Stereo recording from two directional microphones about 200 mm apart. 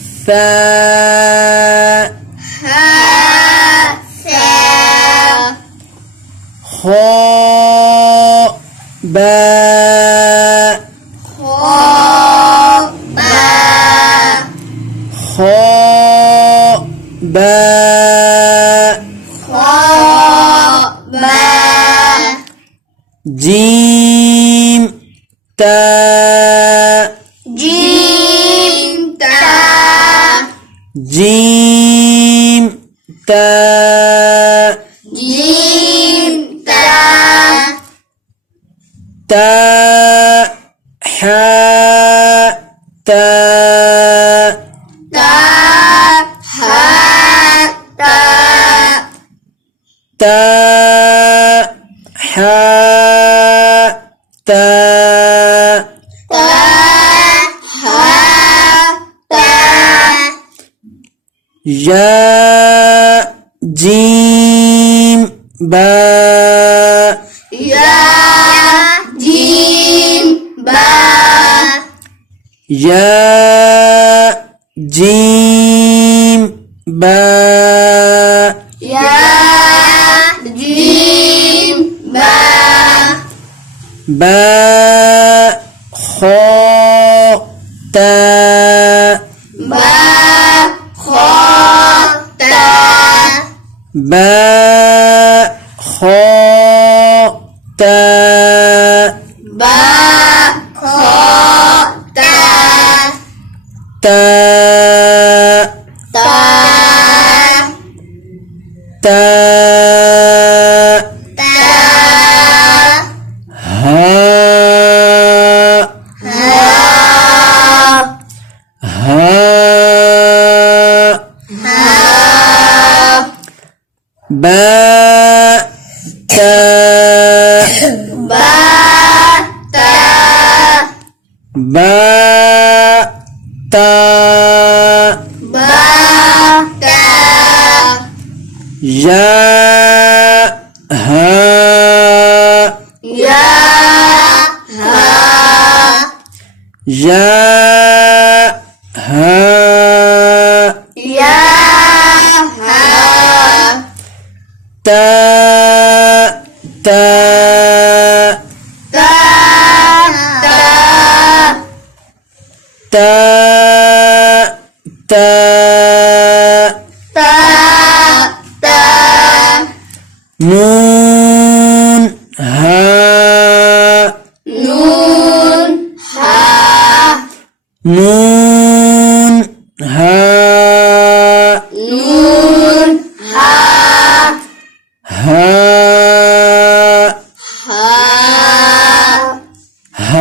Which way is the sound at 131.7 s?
45° right (ahead or behind).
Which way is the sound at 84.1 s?
45° right (ahead or behind).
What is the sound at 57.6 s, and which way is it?
Child singing, 25° left (ahead or behind).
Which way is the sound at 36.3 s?
50° left (ahead or behind).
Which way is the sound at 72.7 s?
40° right (ahead or behind).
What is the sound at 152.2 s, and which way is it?
Child singing, 35° left (ahead or behind).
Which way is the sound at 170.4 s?
40° right (ahead or behind).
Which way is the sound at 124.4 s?
45° right (ahead or behind).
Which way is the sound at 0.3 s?
40° right (ahead or behind).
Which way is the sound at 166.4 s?
45° right (ahead or behind).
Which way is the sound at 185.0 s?
45° right (ahead or behind).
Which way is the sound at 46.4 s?
25° left (ahead or behind).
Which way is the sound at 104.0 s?
45° right (ahead or behind).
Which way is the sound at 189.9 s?
45° right (ahead or behind).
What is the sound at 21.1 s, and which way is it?
Male singing, 45° left (ahead or behind).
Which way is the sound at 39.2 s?
40° right (ahead or behind).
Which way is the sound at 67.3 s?
45° left (ahead or behind).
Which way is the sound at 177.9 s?
40° right (ahead or behind).